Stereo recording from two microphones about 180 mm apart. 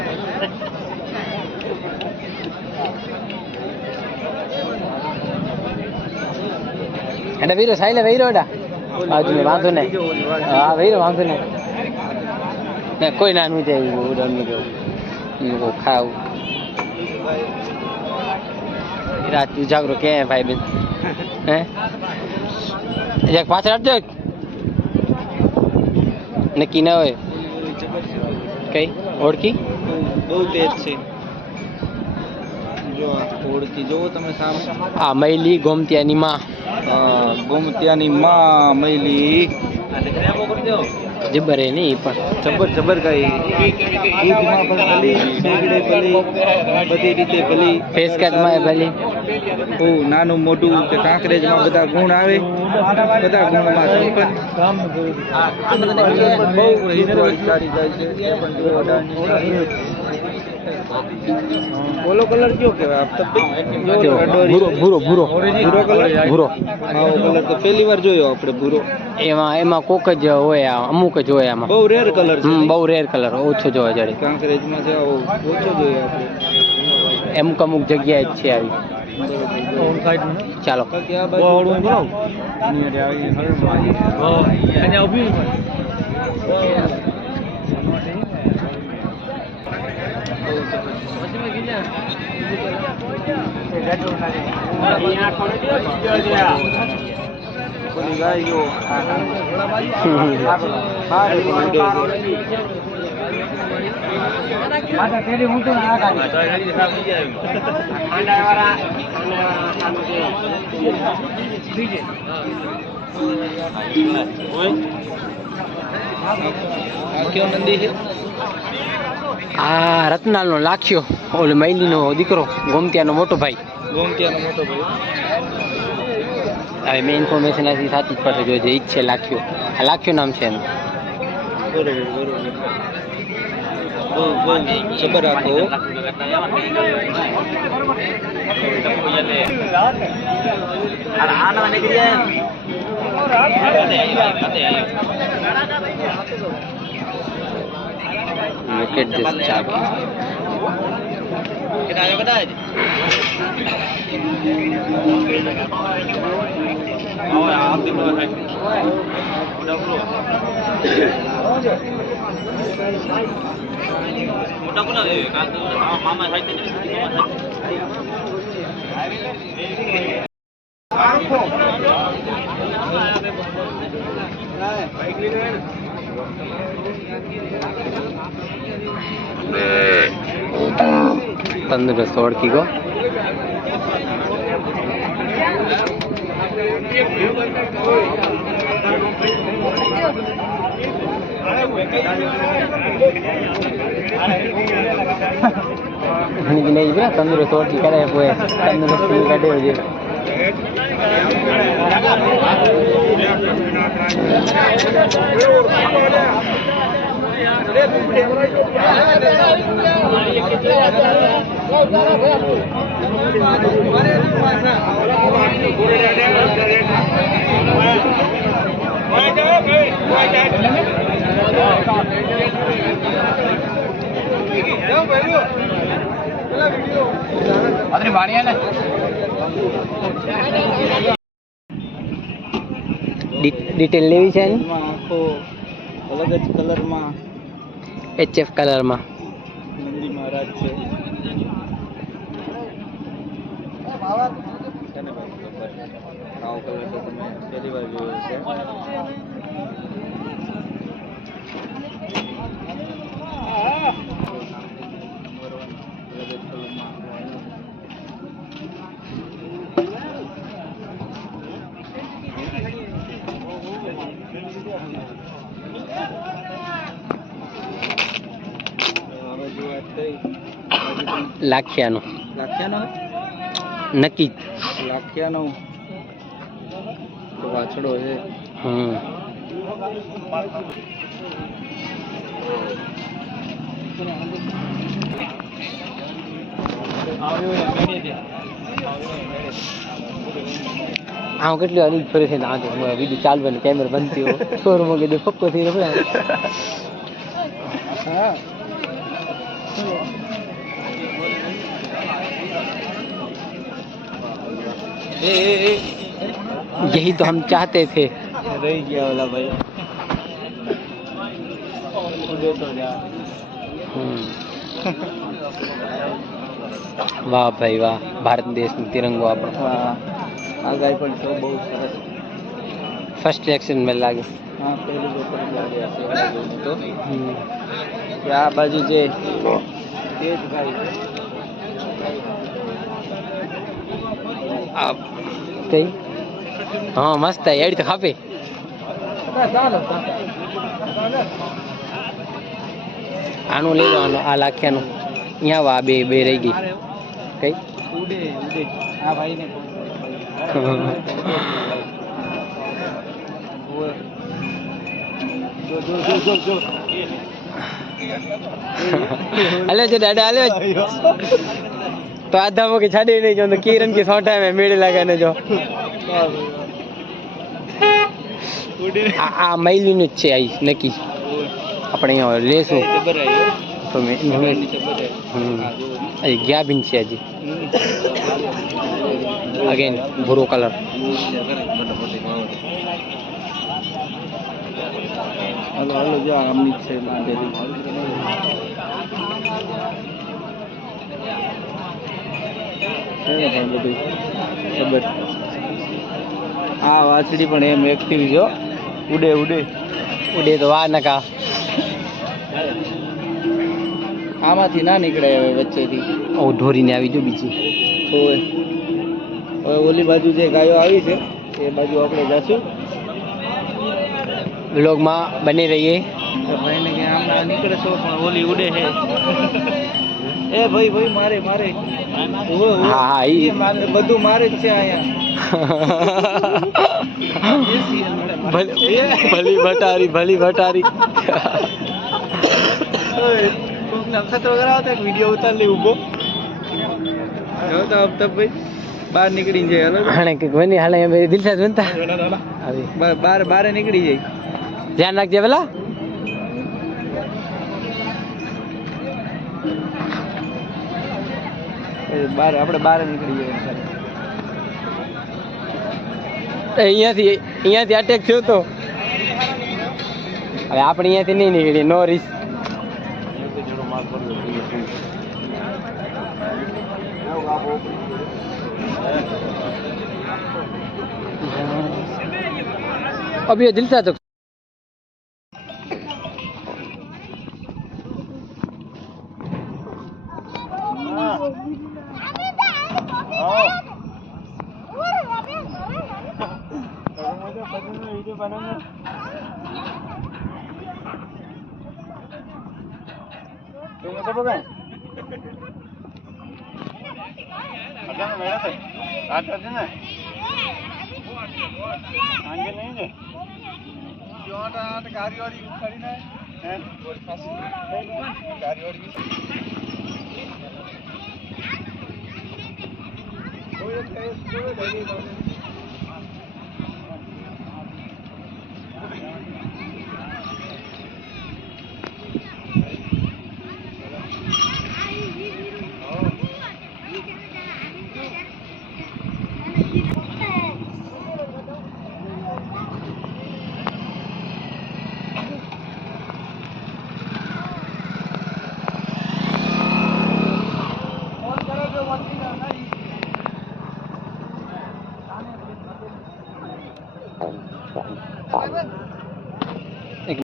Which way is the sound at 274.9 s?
50° left (ahead or behind).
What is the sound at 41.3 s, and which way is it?
A man's voice, 5° right (ahead or behind).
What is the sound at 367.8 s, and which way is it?
Vehicle, 65° right (ahead or behind).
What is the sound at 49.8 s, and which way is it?
Speech, 60° left (ahead or behind).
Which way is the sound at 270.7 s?
Centre (ahead or behind).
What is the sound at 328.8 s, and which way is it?
Speech, 35° left (ahead or behind).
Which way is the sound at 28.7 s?
5° right (ahead or behind).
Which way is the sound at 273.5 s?
10° right (ahead or behind).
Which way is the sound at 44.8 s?
40° right (ahead or behind).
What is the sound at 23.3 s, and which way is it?
Speech, 5° right (ahead or behind).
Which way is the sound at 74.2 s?
50° left (ahead or behind).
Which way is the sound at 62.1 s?
50° left (ahead or behind).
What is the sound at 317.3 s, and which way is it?
A man's voice, 5° right (ahead or behind).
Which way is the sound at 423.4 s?
20° left (ahead or behind).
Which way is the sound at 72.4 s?
Centre (ahead or behind).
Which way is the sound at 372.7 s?
55° right (ahead or behind).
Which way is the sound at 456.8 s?
5° right (ahead or behind).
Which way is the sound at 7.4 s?
20° right (ahead or behind).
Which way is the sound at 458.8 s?
80° left.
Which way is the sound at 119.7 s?
10° right (ahead or behind).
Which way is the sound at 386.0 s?
45° left (ahead or behind).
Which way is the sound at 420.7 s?
35° left (ahead or behind).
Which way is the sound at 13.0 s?
5° right (ahead or behind).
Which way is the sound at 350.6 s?
5° right (ahead or behind).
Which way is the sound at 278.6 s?
5° right (ahead or behind).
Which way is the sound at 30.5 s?
45° right (ahead or behind).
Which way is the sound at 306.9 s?
5° right (ahead or behind).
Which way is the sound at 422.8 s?
15° right (ahead or behind).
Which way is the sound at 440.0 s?
15° right (ahead or behind).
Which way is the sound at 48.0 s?
5° right (ahead or behind).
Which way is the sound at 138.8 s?
30° right (ahead or behind).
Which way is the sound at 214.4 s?
65° right (ahead or behind).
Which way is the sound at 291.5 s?
20° right (ahead or behind).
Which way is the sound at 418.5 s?
5° right (ahead or behind).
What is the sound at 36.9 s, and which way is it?
Speech, 70° right (ahead or behind).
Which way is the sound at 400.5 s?
10° right (ahead or behind).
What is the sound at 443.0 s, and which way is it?
Speech, 65° left (ahead or behind).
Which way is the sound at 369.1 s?
15° right (ahead or behind).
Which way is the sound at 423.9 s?
45° left (ahead or behind).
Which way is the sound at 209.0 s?
65° right (ahead or behind).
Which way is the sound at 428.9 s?
25° left (ahead or behind).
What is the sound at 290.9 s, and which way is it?
Music, 5° left (ahead or behind).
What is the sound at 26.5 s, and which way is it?
A man's voice, 5° right (ahead or behind).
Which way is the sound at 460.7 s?
5° right (ahead or behind).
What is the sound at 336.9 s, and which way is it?
A man's voice, 5° right (ahead or behind).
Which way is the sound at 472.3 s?
55° left (ahead or behind).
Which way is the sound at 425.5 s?
10° right (ahead or behind).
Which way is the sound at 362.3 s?
5° right (ahead or behind).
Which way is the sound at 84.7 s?
60° left (ahead or behind).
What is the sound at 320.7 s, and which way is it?
Speech, 40° left (ahead or behind).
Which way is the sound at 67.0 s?
40° left (ahead or behind).